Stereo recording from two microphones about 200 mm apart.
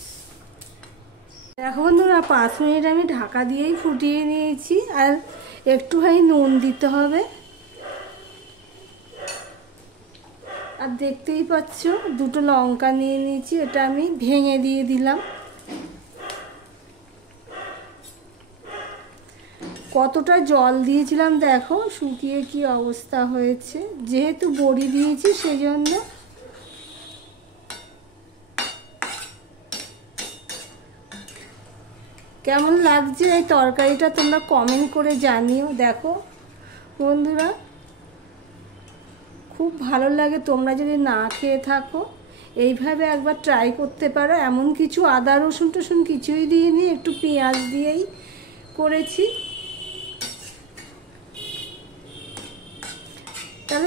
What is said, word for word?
দেখো বন্ধুরা পাঁচ মিনিট আমি ঢাকা দিয়েই ফুটিয়ে নিয়েছি, আর একটুখানি নুন দিতে হবে। আর দেখতেই পাচ্ছ দুটো লঙ্কা নিয়ে নিয়েছি, এটা আমি ভেঙে দিয়ে দিলাম। কতটা জল দিয়েছিলাম দেখো, শুকিয়ে কি অবস্থা হয়েছে। যেহেতু বড়ি দিয়েছি সেজন্য কেমন লাগছে এই তরকারিটা তোমরা কমেন্ট করে জানিও। দেখো বন্ধুরা খুব ভালো লাগে, তোমরা যদি না খেয়ে থাকো এইভাবে একবার ট্রাই করতে পারো। এমন কিছু আদা রসুন টসুন কিছুই দিইনি, একটু পেঁয়াজ দিয়েই করেছি।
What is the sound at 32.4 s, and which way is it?
A woman's voice, 50° right (ahead or behind).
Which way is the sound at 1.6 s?
60° right (ahead or behind).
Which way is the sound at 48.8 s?
50° right (ahead or behind).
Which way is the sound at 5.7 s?
60° right (ahead or behind).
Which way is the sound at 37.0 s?
55° right (ahead or behind).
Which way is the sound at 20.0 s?
60° right (ahead or behind).